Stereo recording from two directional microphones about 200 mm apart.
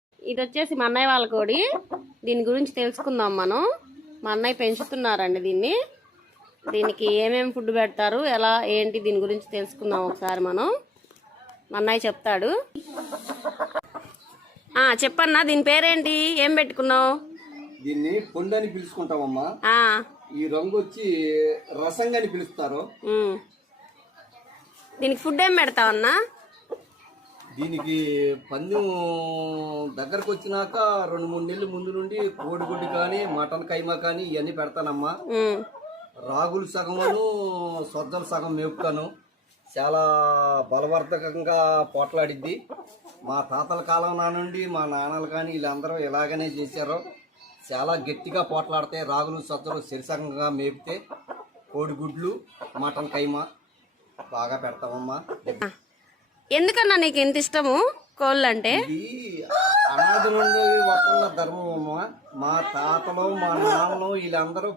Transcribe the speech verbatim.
ఇది వచ్చేసి మా అన్నయ్య వాళ్ళ కోడి. దీని గురించి తెలుసుకుందాం మనం. మా అన్నయ్య పెంచుతున్నారండి దీన్ని. దీనికి ఏమేమి ఫుడ్ పెడతారు, ఎలా ఏంటి, దీని గురించి తెలుసుకుందాం ఒకసారి మనం. మా అన్నయ్య చెప్తాడు. చెప్పన్నా, దీని పేరేంటి, ఏం పెట్టుకున్నావు? దీన్ని పొండు అని పిలుచుకుంటామమ్మా. ఈ రంగు వచ్చి రసంగా అని పిలుస్తారు. దీనికి ఫుడ్ ఏం పెడతావన్నా? దీనికి పందెం దగ్గరకు వచ్చినాక రెండు మూడు నెలల ముందు నుండి కోడిగుడ్డు కానీ మటన్ కైమా కానీ ఇవన్నీ పెడతానమ్మా. రాగులు సగమును సొద్దలు సగం మేపుతాను. చాలా బలవర్ధకంగా పోట్లాడిద్ది. మా తాతల కాలం నా నుండి మా నాన్నలు కానీ వీళ్ళందరూ ఇలాగనే చేశారు. చాలా గట్టిగా పోట్లాడతాయి. రాగులు సొద్దలు సిరిసంగా మేపితే కోడిగుడ్లు మటన్ కైమా బాగా పెడతామమ్మా. ఎందుకన్నా నీకు ఎంత ఇష్టము కోళ్ళు అంటే? అనాథ నుండి వస్తున్న ధర్మం అమ్మ. మా తాతలు మా నాన్నలు వీళ్ళందరూ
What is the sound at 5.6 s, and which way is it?
A woman's voice, centre (ahead or behind).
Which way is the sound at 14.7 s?
Centre (ahead or behind).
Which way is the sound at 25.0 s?
10° left (ahead or behind).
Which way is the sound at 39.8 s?
30° right (ahead or behind).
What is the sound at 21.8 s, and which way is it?
Speech, 25° right (ahead or behind).